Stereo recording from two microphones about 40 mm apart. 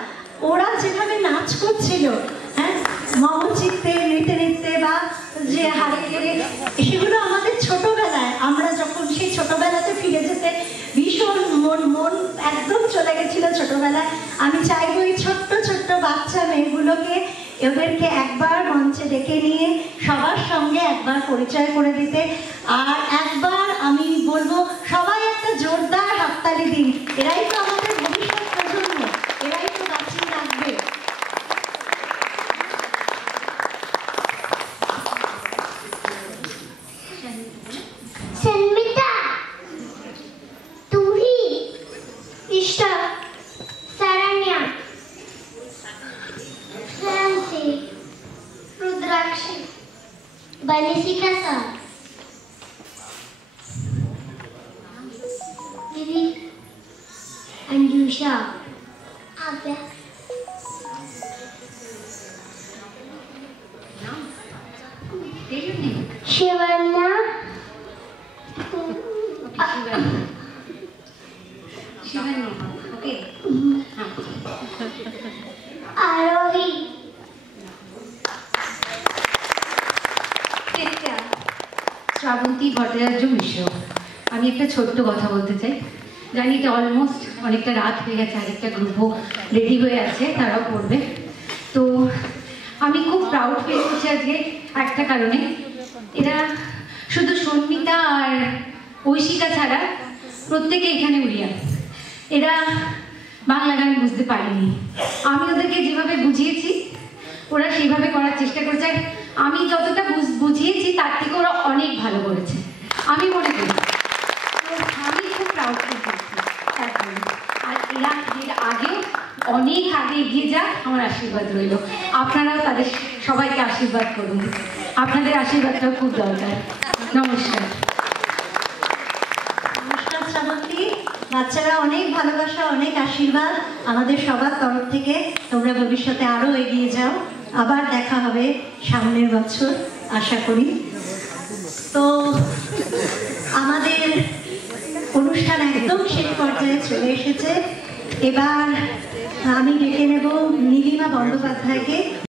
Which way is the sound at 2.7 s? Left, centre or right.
Left.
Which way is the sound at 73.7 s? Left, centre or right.
Centre.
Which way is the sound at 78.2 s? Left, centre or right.
Left.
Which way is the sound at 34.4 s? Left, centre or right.
Left.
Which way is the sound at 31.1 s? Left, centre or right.
Left.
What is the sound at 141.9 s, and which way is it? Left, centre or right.
Speech, centre.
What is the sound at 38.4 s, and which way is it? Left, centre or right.
Child singing, centre.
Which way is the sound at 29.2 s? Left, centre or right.
Centre.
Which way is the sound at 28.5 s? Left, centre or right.
Centre.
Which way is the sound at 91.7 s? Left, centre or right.
Centre.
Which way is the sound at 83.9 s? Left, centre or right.
Left.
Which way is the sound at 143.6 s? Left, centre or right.
Centre.